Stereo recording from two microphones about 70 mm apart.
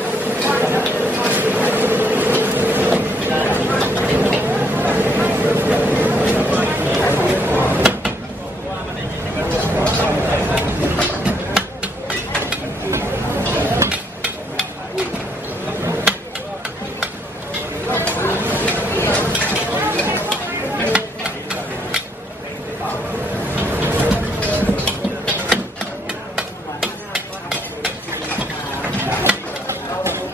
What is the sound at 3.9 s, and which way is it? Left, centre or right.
Tick-tock, right.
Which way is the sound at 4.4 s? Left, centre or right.
Right.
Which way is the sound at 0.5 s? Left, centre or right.
Right.